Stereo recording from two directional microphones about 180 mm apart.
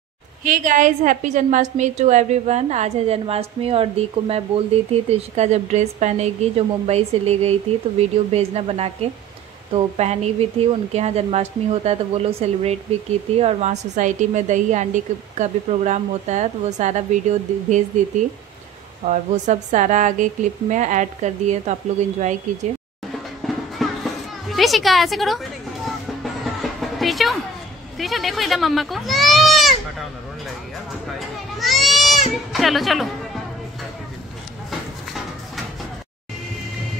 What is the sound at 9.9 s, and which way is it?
A woman's voice, 35° right (ahead or behind).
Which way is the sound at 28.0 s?
Centre (ahead or behind).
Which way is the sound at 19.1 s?
45° right (ahead or behind).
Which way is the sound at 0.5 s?
45° right (ahead or behind).